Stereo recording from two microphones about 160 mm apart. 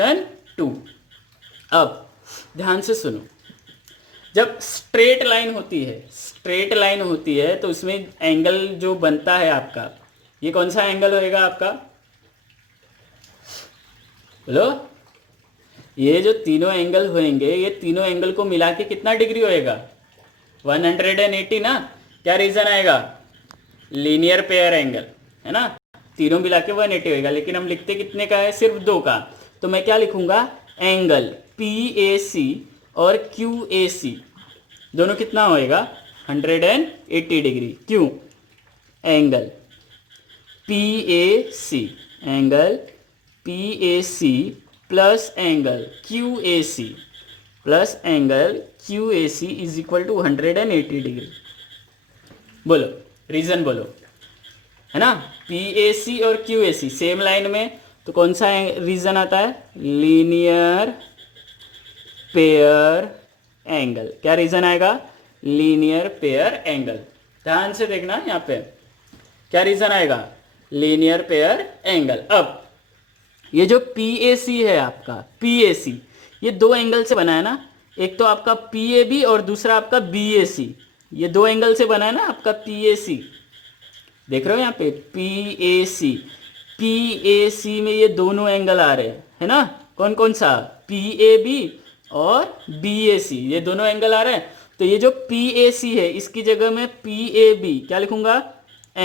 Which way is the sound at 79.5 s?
50° left (ahead or behind).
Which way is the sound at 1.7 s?
40° left (ahead or behind).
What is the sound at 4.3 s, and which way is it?
Speech, 25° left (ahead or behind).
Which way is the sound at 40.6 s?
55° left (ahead or behind).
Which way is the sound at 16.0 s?
45° left (ahead or behind).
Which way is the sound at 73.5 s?
40° left (ahead or behind).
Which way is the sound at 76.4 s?
50° left (ahead or behind).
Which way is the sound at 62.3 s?
40° left (ahead or behind).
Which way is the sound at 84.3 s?
40° left (ahead or behind).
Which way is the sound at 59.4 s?
45° left (ahead or behind).